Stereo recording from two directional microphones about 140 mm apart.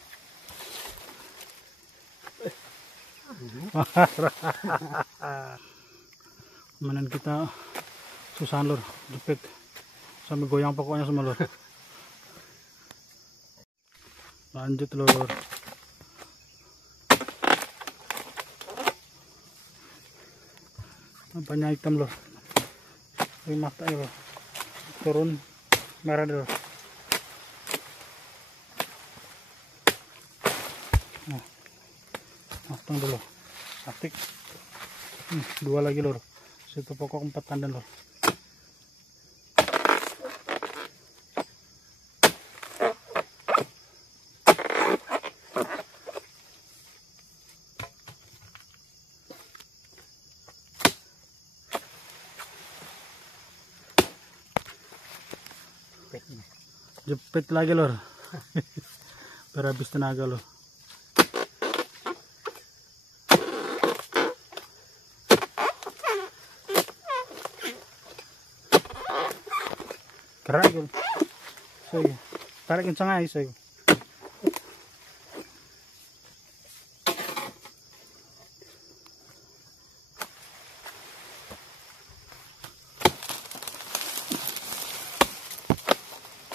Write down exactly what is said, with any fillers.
Manan kita susah lur, jepit sampai goyang pokoknya semua lur. Lanjut lur. Banyak hitam lur. Ini mata ya lur. Turun merah lur. Nah, matang dulu. Atik. Hmm, dua lagi lur. Situ pokok empat tandan lur. Jepit lagi lor. Biar habis tenaga lor. Kerak lor. Saya tarik kencang aja saya.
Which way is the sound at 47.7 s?
35° left (ahead or behind).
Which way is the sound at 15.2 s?
10° right (ahead or behind).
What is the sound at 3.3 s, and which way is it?
Wild animals, 5° left (ahead or behind).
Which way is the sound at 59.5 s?
25° right (ahead or behind).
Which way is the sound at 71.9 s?
5° left (ahead or behind).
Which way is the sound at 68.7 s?
Centre (ahead or behind).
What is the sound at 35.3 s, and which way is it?
Speech, centre (ahead or behind).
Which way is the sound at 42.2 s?
Centre (ahead or behind).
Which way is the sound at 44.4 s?
10° left (ahead or behind).